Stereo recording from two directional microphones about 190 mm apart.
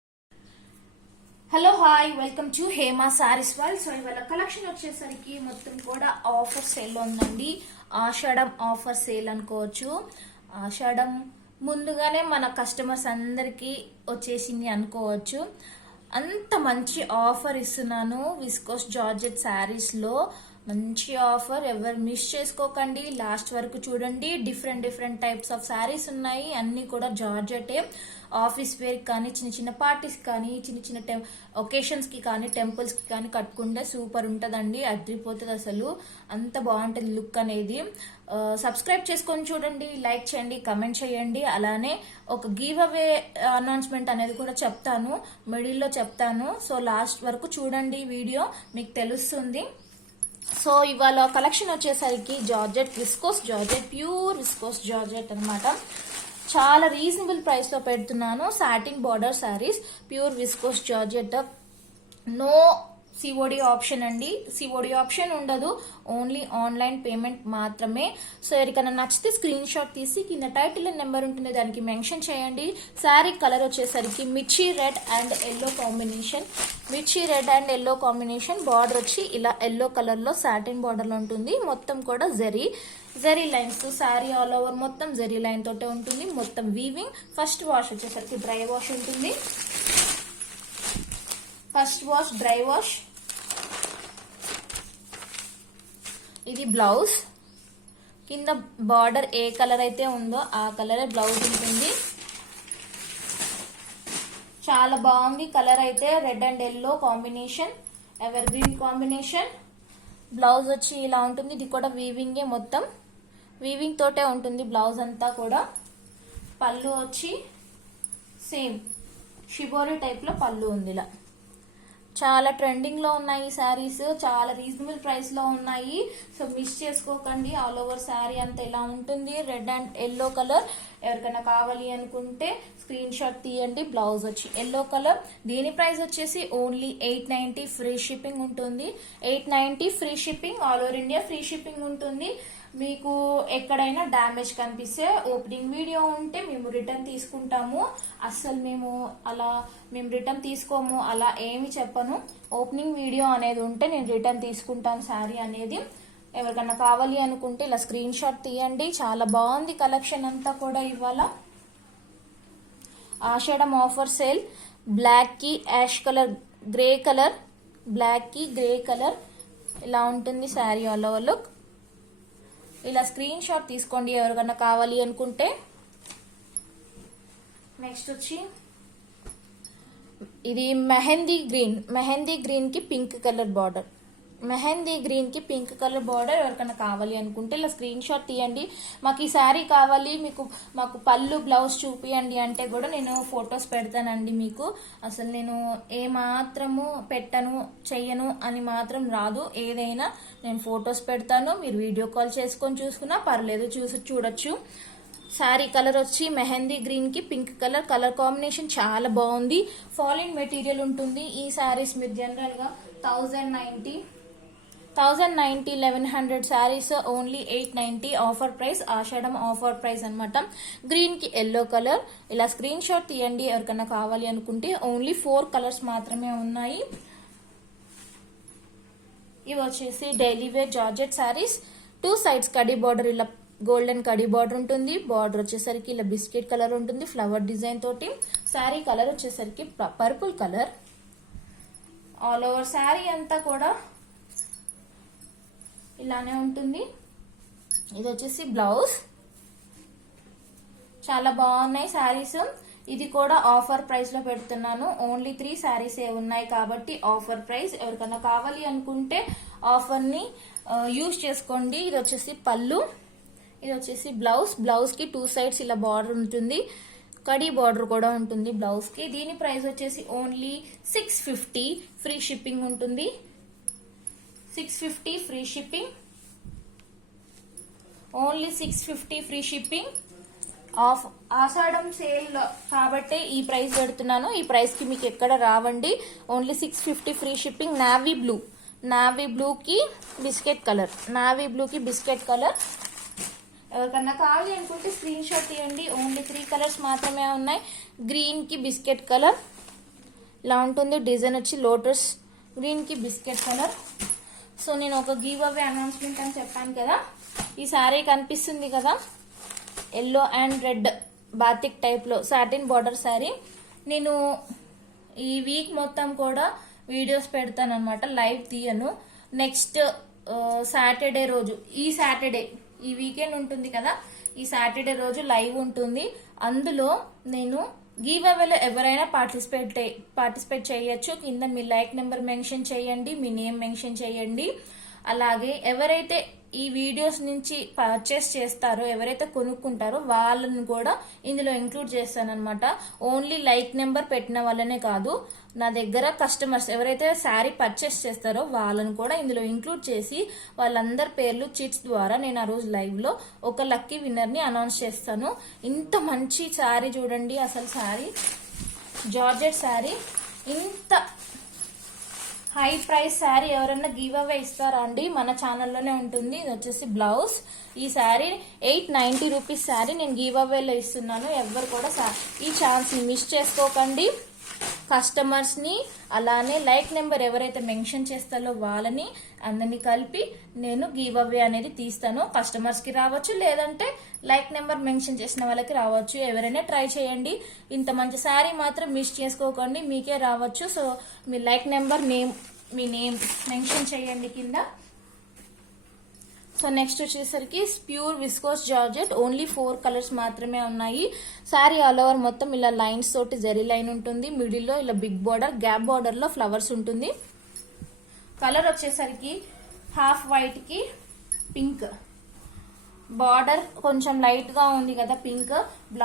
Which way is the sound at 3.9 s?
55° right (ahead or behind).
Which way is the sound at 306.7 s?
45° right (ahead or behind).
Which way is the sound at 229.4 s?
35° right (ahead or behind).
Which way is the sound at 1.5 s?
40° right (ahead or behind).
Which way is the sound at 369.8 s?
30° right (ahead or behind).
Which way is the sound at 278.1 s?
35° right (ahead or behind).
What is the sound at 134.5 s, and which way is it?
A woman's voice, 25° right (ahead or behind).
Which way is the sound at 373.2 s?
25° right (ahead or behind).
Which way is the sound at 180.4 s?
25° right (ahead or behind).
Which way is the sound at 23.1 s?
35° right (ahead or behind).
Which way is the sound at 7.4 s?
35° right (ahead or behind).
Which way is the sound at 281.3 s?
40° right (ahead or behind).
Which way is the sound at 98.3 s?
30° right (ahead or behind).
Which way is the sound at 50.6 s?
25° right (ahead or behind).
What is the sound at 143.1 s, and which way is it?
Speech, 35° right (ahead or behind).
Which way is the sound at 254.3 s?
35° right (ahead or behind).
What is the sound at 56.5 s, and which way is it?
A woman's voice, 25° right (ahead or behind).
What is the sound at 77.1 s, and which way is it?
A woman's voice, 25° right (ahead or behind).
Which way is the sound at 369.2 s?
30° right (ahead or behind).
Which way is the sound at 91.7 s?
35° right (ahead or behind).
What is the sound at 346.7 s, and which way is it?
A woman's voice, 30° right (ahead or behind).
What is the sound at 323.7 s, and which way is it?
A woman's voice, 40° right (ahead or behind).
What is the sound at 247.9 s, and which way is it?
A woman's voice, 30° right (ahead or behind).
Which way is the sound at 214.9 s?
30° right (ahead or behind).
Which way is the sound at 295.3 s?
50° right (ahead or behind).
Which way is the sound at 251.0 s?
35° right (ahead or behind).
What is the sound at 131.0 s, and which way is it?
A woman's voice, 35° right (ahead or behind).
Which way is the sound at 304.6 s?
25° right (ahead or behind).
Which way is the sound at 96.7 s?
25° right (ahead or behind).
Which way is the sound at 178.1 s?
45° right (ahead or behind).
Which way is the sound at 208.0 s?
25° right (ahead or behind).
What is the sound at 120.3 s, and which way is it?
A woman's voice, 30° right (ahead or behind).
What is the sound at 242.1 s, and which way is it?
A woman's voice, 45° right (ahead or behind).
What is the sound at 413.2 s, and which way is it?
A woman's voice, 35° right (ahead or behind).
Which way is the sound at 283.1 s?
30° right (ahead or behind).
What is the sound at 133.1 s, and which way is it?
Music, 35° right (ahead or behind).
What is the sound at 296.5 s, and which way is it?
A woman's voice, 30° right (ahead or behind).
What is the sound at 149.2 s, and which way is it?
Speech, 40° right (ahead or behind).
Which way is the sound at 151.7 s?
40° right (ahead or behind).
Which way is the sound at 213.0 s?
45° right (ahead or behind).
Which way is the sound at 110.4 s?
25° right (ahead or behind).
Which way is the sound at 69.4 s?
25° right (ahead or behind).